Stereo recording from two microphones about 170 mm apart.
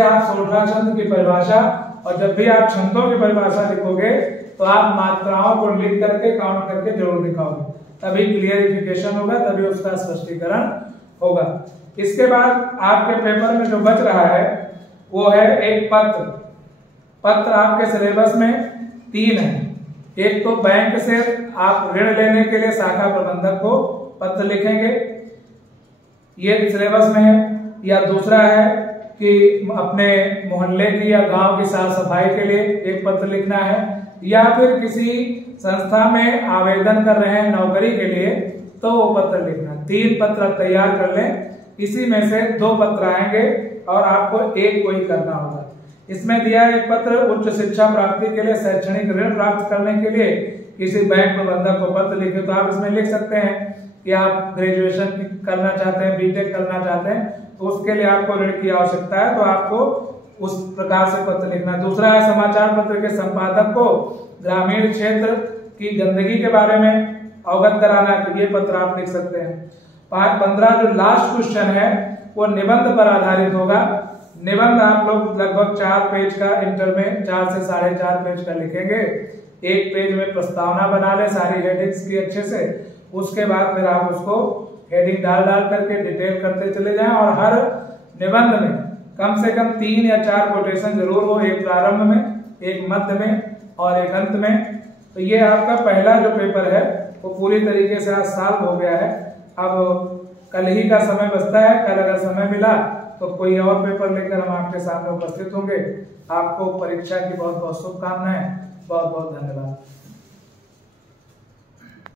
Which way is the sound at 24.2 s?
15° left (ahead or behind).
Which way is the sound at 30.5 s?
10° left (ahead or behind).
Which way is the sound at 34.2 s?
15° left (ahead or behind).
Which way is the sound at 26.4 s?
10° left (ahead or behind).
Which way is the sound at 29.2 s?
20° left (ahead or behind).